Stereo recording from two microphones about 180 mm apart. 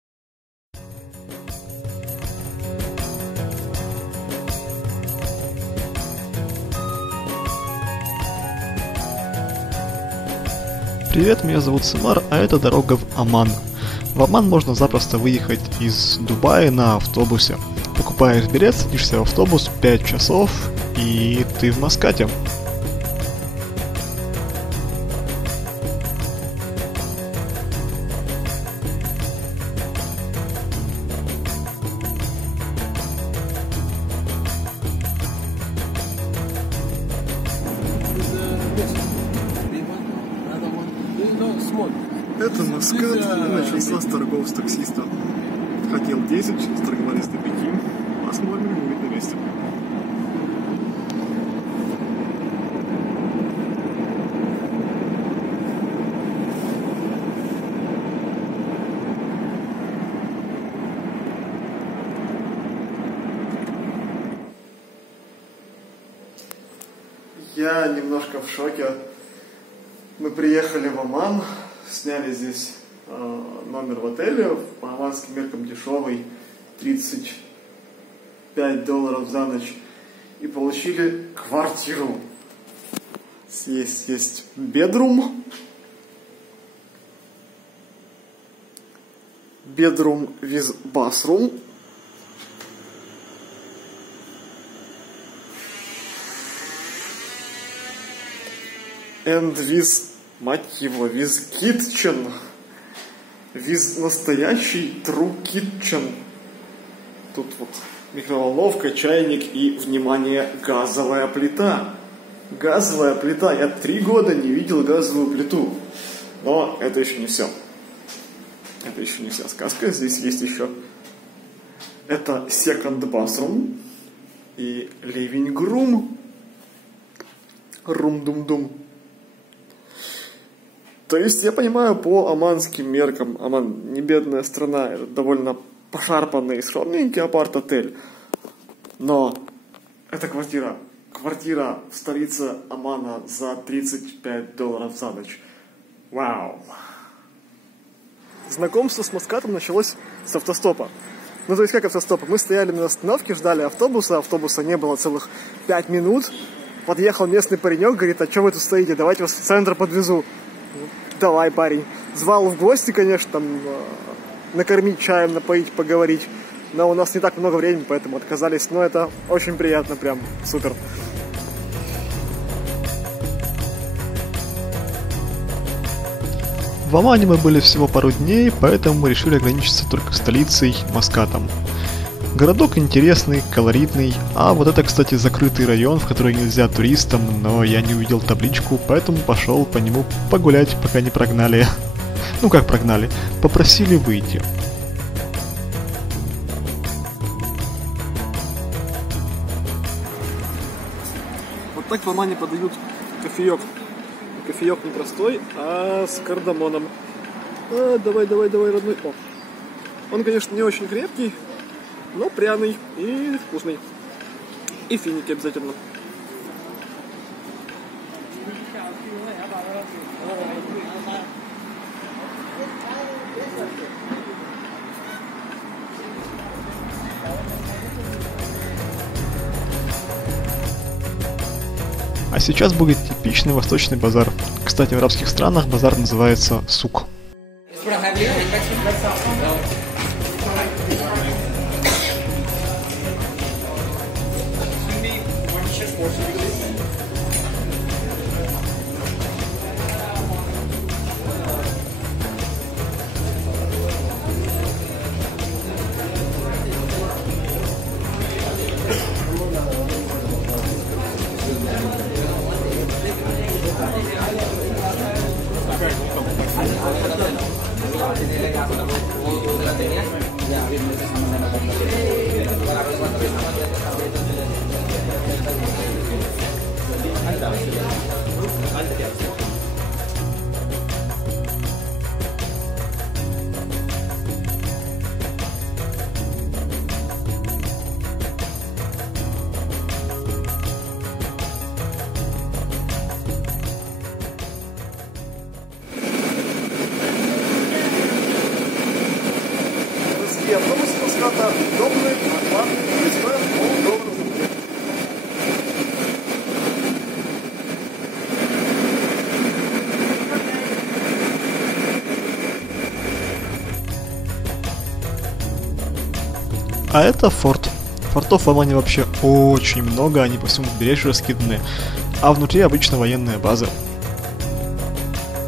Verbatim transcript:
Привет, меня зовут Самар, а это дорога в Оман. В Оман можно запросто выехать из Дубая на автобусе. Покупаешь билет, садишься в автобус, пять часов, и ты в Маскате. Это Маскат, и начался с торгов с таксистом. Хотел десять, сторговались до пяти. Посмотрим, будет на месте. Я немножко в шоке. Мы приехали в Оман. Сняли здесь э, номер в отеле, по оманским меркам дешевый, тридцать пять долларов за ночь, и получили квартиру. Здесь есть бедрум, бедрум with bathroom, and with, мать его, with kitchen, with настоящий true kitchen. Тут вот микроволновка, чайник и, внимание, газовая плита. Газовая плита. Я три года не видел газовую плиту. Но это еще не все. Это еще не вся сказка. Здесь есть еще. Это second bathroom и living room. Рум-дум-дум. То есть, я понимаю, по оманским меркам, Оман не бедная страна, это довольно пошарпанный и скромненький апарт-отель, но эта квартира, квартира в столице Омана за тридцать пять долларов за ночь. Вау! Знакомство с Маскатом началось с автостопа. Ну, то есть, как автостопа? Мы стояли на остановке, ждали автобуса, автобуса не было целых пять минут, подъехал местный паренек, говорит: а что вы тут стоите, давайте вас в центр подвезу. Давай, парень. Звал в гости, конечно, там, накормить чаем, напоить, поговорить. Но у нас не так много времени, поэтому отказались. Но это очень приятно, прям супер. В Омане мы были всего пару дней, поэтому мы решили ограничиться только столицей Маскатом. Городок интересный, колоритный, а вот это, кстати, закрытый район, в который нельзя туристам, но я не увидел табличку, поэтому пошел по нему погулять, пока не прогнали. Ну как прогнали, попросили выйти. Вот так в Омане подают кофеек. Кофеек не простой, а с кардамоном. А, давай, давай, давай, родной. О. Он, конечно, не очень крепкий, но пряный и вкусный. И финики обязательно. А сейчас будет типичный восточный базар. Кстати, в арабских странах базар называется сук. Автобус Маската удобный, нормальный, весной, он удобно занимает. А это форт. Фортов в Омане вообще очень много, они по всему побережью раскиданы, а внутри обычно военная база.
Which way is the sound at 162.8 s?
15° right (ahead or behind).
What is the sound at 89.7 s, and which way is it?
Speech, 25° right (ahead or behind).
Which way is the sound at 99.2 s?
25° right (ahead or behind).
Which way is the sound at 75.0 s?
5° right (ahead or behind).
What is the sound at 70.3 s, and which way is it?
Speech, 5° right (ahead or behind).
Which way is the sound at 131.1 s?
25° right (ahead or behind).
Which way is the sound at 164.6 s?
15° right (ahead or behind).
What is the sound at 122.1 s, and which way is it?
Speech, 15° right (ahead or behind).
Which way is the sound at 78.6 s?
5° right (ahead or behind).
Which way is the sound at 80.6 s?
10° right (ahead or behind).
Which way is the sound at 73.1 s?
10° right (ahead or behind).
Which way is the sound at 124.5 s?
20° right (ahead or behind).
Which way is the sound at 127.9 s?
15° right (ahead or behind).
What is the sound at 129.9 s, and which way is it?
Snort, 25° right (ahead or behind).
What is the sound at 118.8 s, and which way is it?
Speech, 20° right (ahead or behind).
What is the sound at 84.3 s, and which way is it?
Speech, 25° right (ahead or behind).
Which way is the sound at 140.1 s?
10° right (ahead or behind).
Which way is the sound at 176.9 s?
Centre (ahead or behind).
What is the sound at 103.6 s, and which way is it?
A man's voice, 20° right (ahead or behind).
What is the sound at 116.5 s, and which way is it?
Speech, 20° right (ahead or behind).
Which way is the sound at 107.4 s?
20° right (ahead or behind).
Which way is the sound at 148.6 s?
10° right (ahead or behind).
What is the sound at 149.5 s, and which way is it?
Speech, 15° right (ahead or behind).